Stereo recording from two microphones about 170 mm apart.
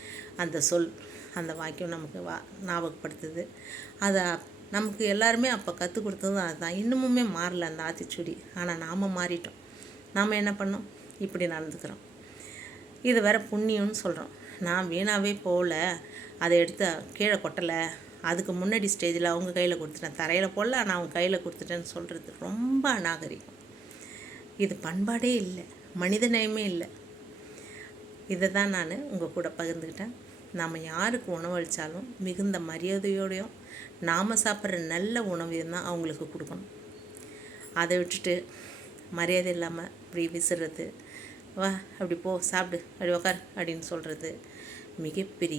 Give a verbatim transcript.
அந்த சொல் அந்த வாக்கியம் நமக்கு வா ஞாபகப்படுத்துது. அதை நமக்கு எல்லாருமே அப்போ கற்றுக் கொடுத்ததும் அதுதான். இன்னமுமே மாறல அந்த ஆத்திச்சூடி. ஆனால் நாம் மாறிட்டோம். நாம் என்ன பண்ணோம்? இப்படி நடந்துக்கிறோம். இது வேற புண்ணியம்னு சொல்கிறோம். நான் வீணாகவே போகல, அதை எடுத்து கீழே கொட்டலை, அதுக்கு முன்னாடி ஸ்டேஜில் அவங்க கையில் கொடுத்துட்டேன், தரையில் போடல நான் அவங்க கையில் கொடுத்துட்டேன்னு சொல்கிறது ரொம்ப அநாகரிகம். இது பண்பாடே இல்லை, மனித நேயமே இல்லை. இதை தான் நான் உங்கள் கூட பகிர்ந்துக்கிட்டேன். நாம் யாருக்கு உணவளித்தாலும் மிகுந்த மரியாதையோடையும் நாம் சாப்பிட்ற நல்ல உணவையும் தான் அவங்களுக்கு கொடுக்கணும். அதை விட்டுட்டு மரியாதை இல்லாமல் இப்படி விசிறது, வா அப்படி போ சாப்பிடு, அப்படி உக்கார் அப்படின்னு சொல்கிறது மிகப்பெரிய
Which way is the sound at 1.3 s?
15° left (ahead or behind).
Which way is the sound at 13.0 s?
15° left (ahead or behind).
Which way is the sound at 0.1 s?
15° left (ahead or behind).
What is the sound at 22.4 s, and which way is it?
Speech, 5° left (ahead or behind).